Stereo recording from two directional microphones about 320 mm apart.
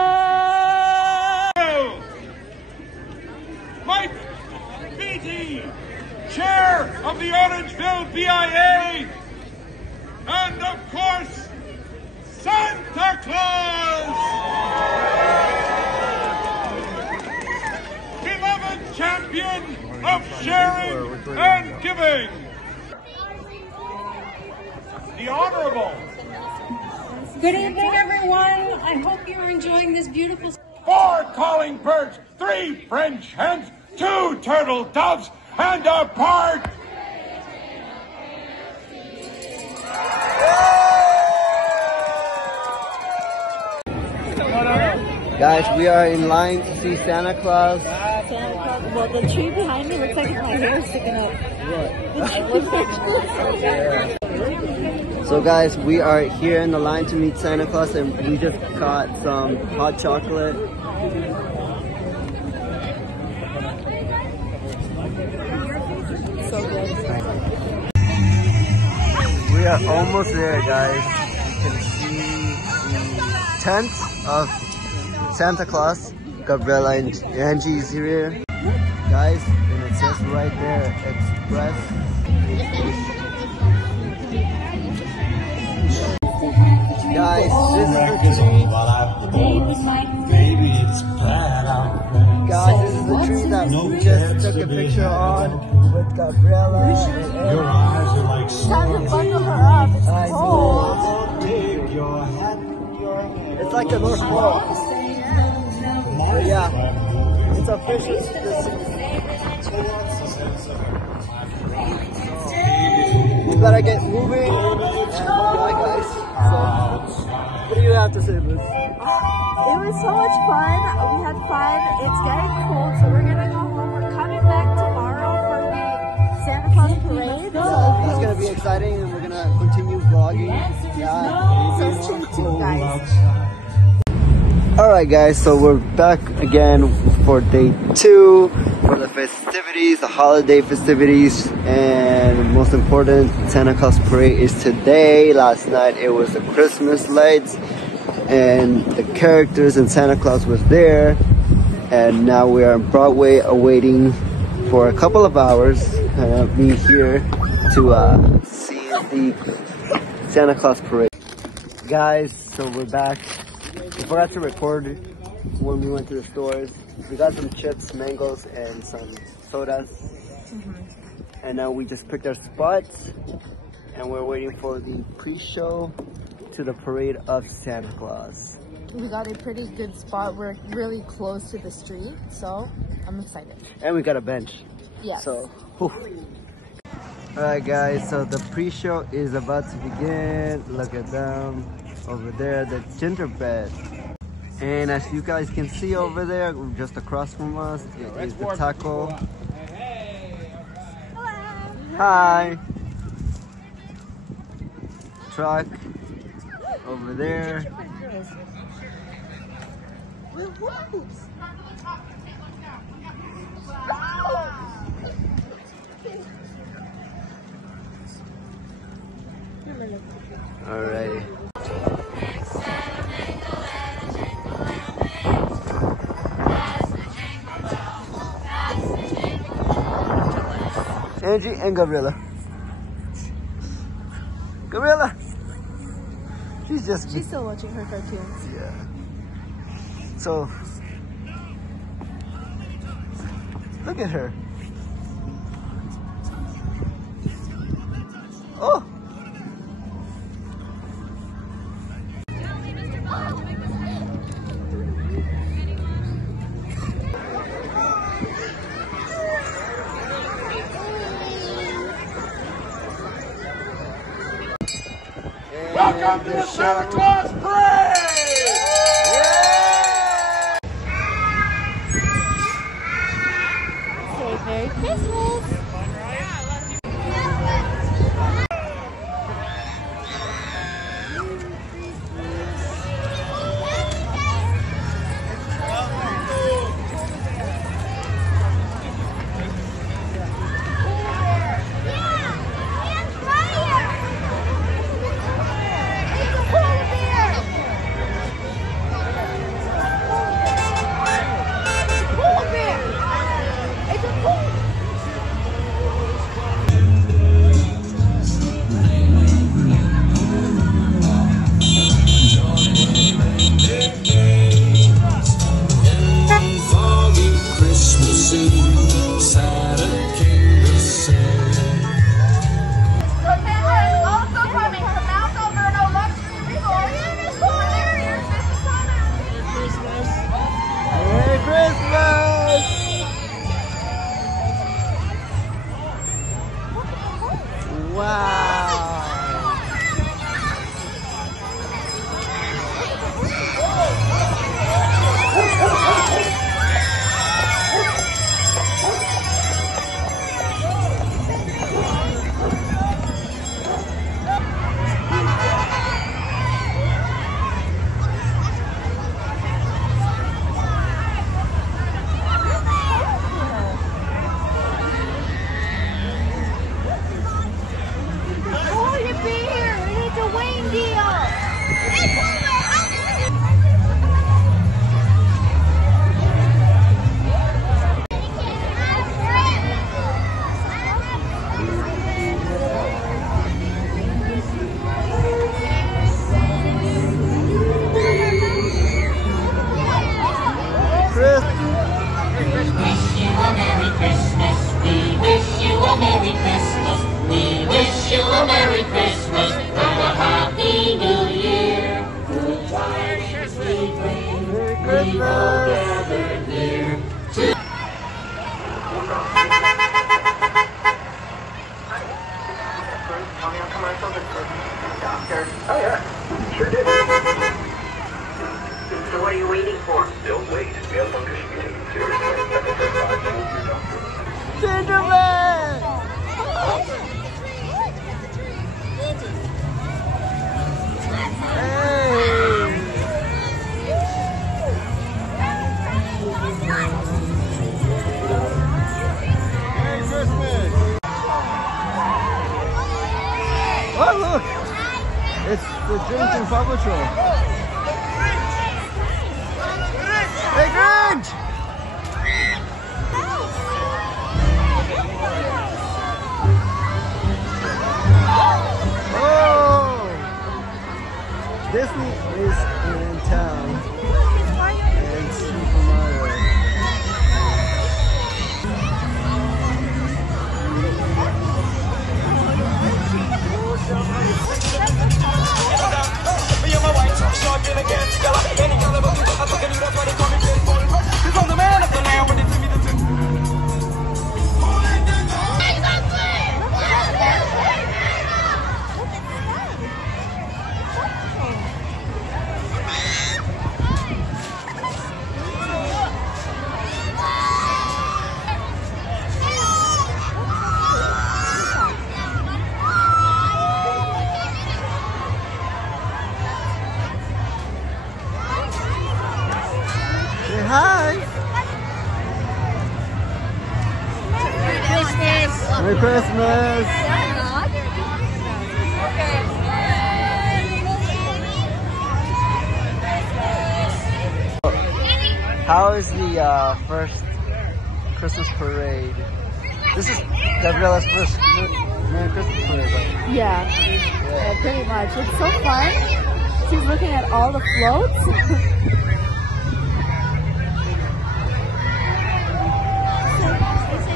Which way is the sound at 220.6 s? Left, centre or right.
Centre.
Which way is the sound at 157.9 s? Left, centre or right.
Centre.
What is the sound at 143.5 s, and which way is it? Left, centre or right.
Speech, centre.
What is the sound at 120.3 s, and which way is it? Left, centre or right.
Speech, centre.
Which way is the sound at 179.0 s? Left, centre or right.
Centre.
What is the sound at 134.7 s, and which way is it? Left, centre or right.
Speech, centre.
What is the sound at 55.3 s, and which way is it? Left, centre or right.
Speech, centre.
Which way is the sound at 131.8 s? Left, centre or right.
Centre.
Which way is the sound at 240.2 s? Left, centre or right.
Centre.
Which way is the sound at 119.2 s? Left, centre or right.
Left.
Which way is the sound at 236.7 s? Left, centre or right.
Centre.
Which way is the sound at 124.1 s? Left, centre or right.
Centre.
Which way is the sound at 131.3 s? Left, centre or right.
Centre.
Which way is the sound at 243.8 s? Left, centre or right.
Centre.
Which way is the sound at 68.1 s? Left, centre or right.
Right.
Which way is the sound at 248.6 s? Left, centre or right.
Centre.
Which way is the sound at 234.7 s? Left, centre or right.
Centre.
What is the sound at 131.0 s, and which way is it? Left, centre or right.
Speech, centre.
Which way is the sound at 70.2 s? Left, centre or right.
Centre.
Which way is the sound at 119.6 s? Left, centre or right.
Centre.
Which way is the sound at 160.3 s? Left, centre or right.
Centre.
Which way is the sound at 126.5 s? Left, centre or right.
Centre.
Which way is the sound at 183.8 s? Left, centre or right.
Centre.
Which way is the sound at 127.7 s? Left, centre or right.
Centre.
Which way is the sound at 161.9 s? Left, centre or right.
Centre.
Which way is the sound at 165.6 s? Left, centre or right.
Centre.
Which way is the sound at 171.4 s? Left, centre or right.
Centre.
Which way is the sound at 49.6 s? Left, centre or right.
Right.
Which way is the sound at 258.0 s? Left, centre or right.
Left.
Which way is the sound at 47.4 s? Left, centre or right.
Centre.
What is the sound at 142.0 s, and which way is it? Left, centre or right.
Music, centre.